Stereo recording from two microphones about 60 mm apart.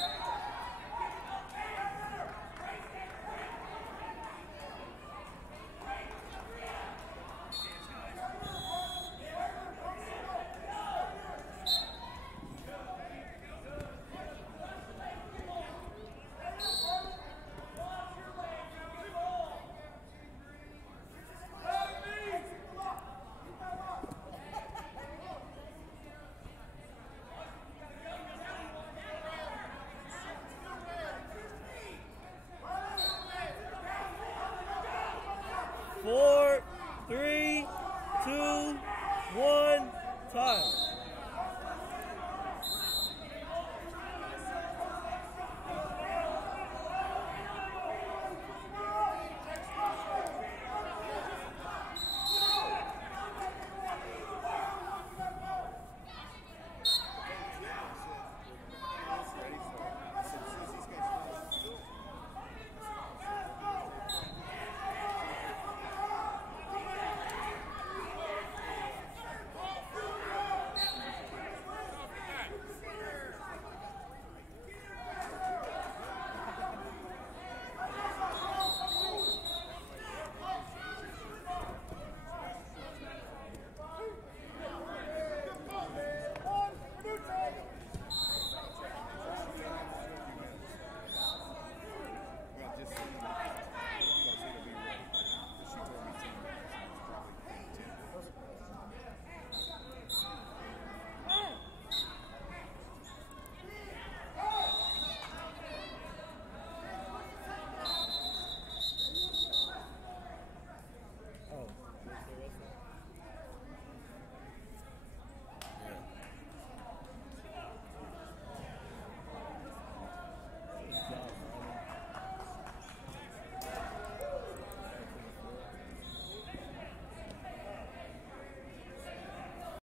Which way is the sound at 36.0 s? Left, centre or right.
Left.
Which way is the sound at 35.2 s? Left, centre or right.
Centre.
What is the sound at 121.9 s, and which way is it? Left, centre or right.
Run, left.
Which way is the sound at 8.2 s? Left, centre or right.
Left.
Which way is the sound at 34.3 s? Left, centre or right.
Left.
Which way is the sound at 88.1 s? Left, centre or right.
Right.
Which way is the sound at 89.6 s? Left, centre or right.
Left.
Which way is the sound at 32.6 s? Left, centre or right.
Left.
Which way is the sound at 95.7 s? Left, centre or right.
Left.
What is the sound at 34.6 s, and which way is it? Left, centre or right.
Crowd, left.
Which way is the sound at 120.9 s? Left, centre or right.
Left.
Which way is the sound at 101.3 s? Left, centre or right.
Right.